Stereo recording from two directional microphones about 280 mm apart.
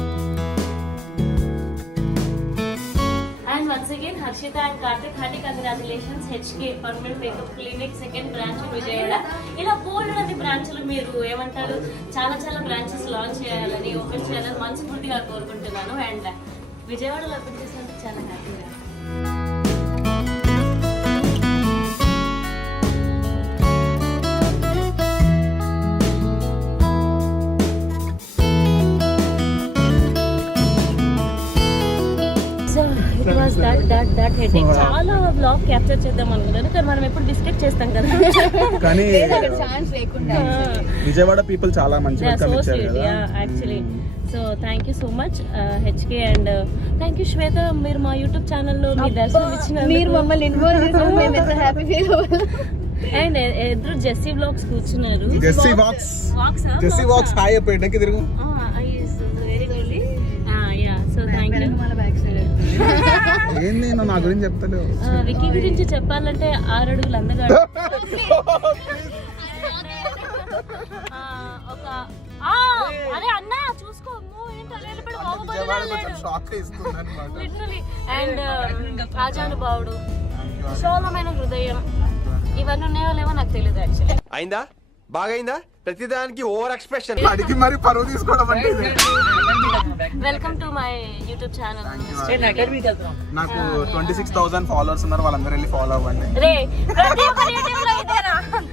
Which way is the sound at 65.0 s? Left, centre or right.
Centre.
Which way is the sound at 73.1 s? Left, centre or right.
Centre.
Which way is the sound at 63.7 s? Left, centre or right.
Right.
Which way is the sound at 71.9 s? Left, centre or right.
Centre.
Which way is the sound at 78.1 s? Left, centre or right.
Centre.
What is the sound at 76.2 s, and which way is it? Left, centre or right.
Speech, centre.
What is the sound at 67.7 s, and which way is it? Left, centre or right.
Speech, centre.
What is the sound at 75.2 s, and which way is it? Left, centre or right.
Speech, centre.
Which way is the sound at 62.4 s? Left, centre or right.
Centre.